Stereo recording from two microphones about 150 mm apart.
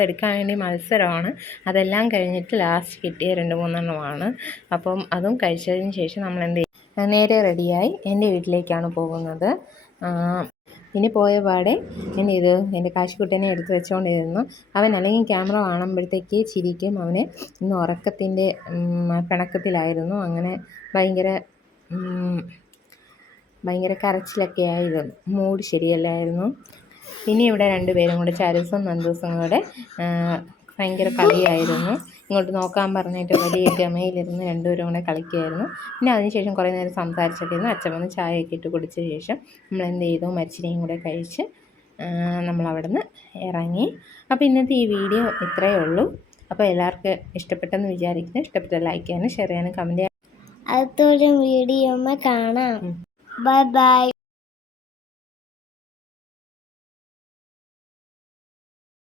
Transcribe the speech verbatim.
എടുക്കാൻ വേണ്ടി മത്സരമാണ്. അതെല്ലാം കഴിഞ്ഞിട്ട് ലാസ്റ്റ് കിട്ടിയ രണ്ട് മൂന്നെണ്ണമാണ്. അപ്പം അതും കഴിച്ചതിന് ശേഷം നമ്മൾ എന്ത് ചെയ്യും, നേരെ റെഡിയായി എൻ്റെ വീട്ടിലേക്കാണ് പോകുന്നത്. ഇനി പോയ പാടെ എന്ത് ചെയ്തു, എൻ്റെ കാശിക്കുട്ടനെ എടുത്ത് വെച്ചുകൊണ്ടിരുന്നു. അവൻ അല്ലെങ്കിൽ ക്യാമറ കാണുമ്പോഴത്തേക്ക് ചിരിക്കും. അവന് ഇന്ന് ഉറക്കത്തിൻ്റെ പിണക്കത്തിലായിരുന്നു. അങ്ങനെ ഭയങ്കര ഭയങ്കര കരച്ചിലൊക്കെ ആയിരുന്നു. മൂഡ് ശരിയല്ലായിരുന്നു. ഇനി ഇവിടെ രണ്ടുപേരും കൂടെ ചാരൂസും നന്ദൂസും കൂടെ ഭയങ്കര കളിയായിരുന്നു. ഇങ്ങോട്ട് നോക്കാൻ പറഞ്ഞിട്ട് വലിയ ഗമയിലിരുന്ന് രണ്ടുപേരും കൂടെ കളിക്കുമായിരുന്നു. പിന്നെ അതിനുശേഷം കുറേ നേരം സംസാരിച്ചൊക്കെ ഇരുന്ന് അച്ഛൻ വന്ന് ചായയൊക്കെ ഇട്ട് കുടിച്ച ശേഷം നമ്മൾ എന്ത് ചെയ്തു, മരിച്ചിനെയും കൂടെ കഴിച്ച് നമ്മളവിടെ നിന്ന് ഇറങ്ങി. അപ്പോൾ ഇന്നത്തെ ഈ വീഡിയോ ഇത്രയേ ഉള്ളൂ. അപ്പോൾ എല്ലാവർക്കും ഇഷ്ടപ്പെട്ടെന്ന് വിചാരിക്കുന്നു. ഇഷ്ടപ്പെട്ട ലൈക്ക് ചെയ്യാനും ഷെയർ ചെയ്യാനും കമൻറ്റ് ചെയ്യാനും. അടുത്തൊരു വീഡിയോ കാണാം. Bye bye.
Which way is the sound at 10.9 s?
20° left (ahead or behind).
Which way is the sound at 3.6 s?
Centre (ahead or behind).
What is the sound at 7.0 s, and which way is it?
Speech, 25° left (ahead or behind).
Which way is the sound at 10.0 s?
5° right (ahead or behind).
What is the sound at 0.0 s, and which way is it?
A woman's voice, 15° left (ahead or behind).